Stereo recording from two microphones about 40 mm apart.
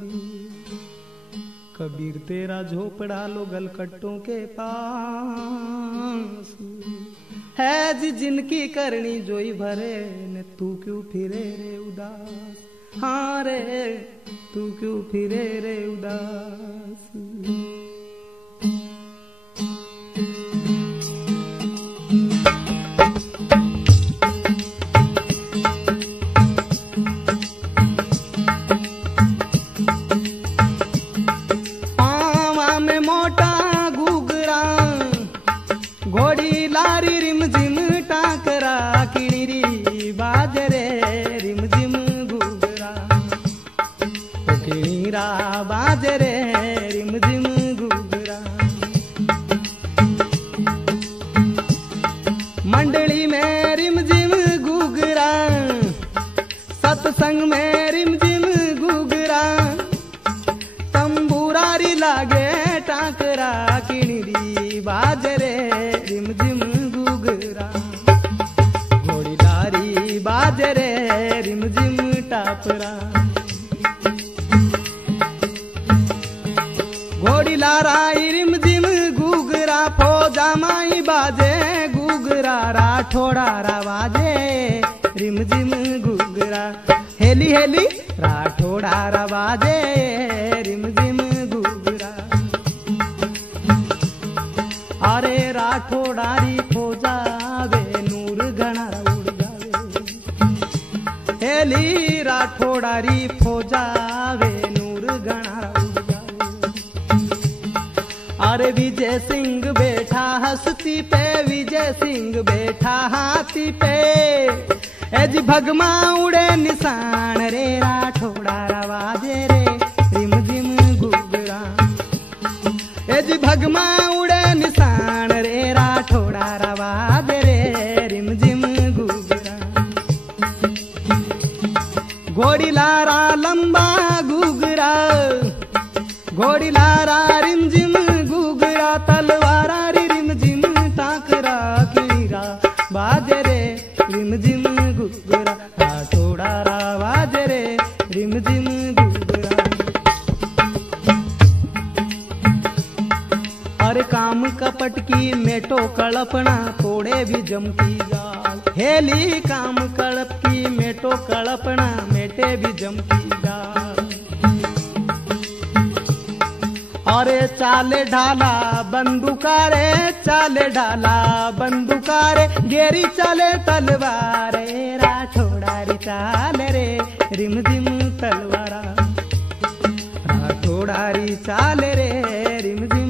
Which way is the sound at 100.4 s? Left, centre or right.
Right.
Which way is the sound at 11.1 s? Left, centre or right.
Centre.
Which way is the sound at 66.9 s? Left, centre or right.
Right.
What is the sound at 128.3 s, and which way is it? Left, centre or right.
Music, right.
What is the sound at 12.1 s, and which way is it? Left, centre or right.
Music, right.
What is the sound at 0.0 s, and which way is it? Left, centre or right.
Music, right.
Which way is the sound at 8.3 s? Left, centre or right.
Right.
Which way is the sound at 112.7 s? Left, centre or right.
Right.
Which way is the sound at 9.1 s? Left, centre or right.
Right.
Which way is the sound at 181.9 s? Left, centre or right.
Right.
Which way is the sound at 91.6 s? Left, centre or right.
Right.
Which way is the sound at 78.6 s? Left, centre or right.
Right.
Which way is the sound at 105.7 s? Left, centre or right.
Right.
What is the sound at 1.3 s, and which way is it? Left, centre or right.
Speech, right.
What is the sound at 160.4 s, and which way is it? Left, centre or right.
Music, right.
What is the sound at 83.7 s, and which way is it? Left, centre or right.
Music, right.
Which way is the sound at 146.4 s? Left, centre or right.
Right.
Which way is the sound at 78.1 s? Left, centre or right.
Right.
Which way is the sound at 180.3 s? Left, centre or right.
Right.